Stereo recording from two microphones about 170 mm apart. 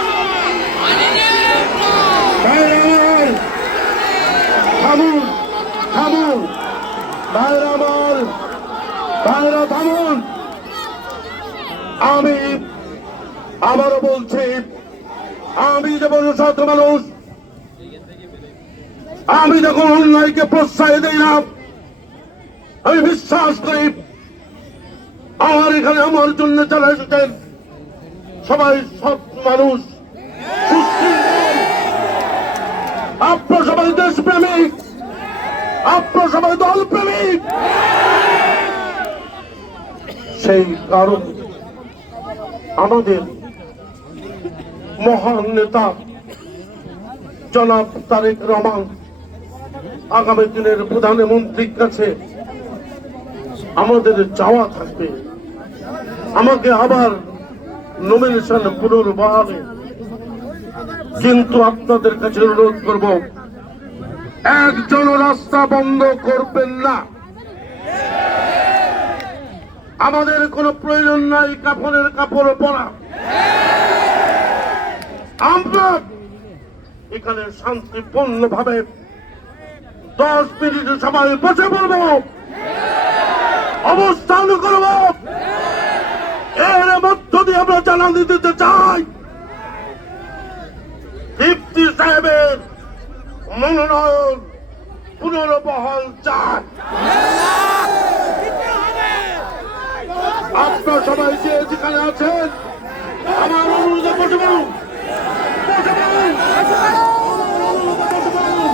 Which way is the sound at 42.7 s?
20° left (ahead or behind).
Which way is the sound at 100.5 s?
25° left (ahead or behind).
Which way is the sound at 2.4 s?
65° right (ahead or behind).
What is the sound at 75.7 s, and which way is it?
A man's voice, 20° left (ahead or behind).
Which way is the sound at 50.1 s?
20° left (ahead or behind).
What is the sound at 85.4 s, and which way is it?
Crowd, 65° right (ahead or behind).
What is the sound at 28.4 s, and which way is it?
A man's voice, 25° left (ahead or behind).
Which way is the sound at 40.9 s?
20° left (ahead or behind).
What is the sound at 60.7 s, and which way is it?
Speech, 15° left (ahead or behind).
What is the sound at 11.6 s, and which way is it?
Cat, 30° left (ahead or behind).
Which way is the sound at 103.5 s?
35° left (ahead or behind).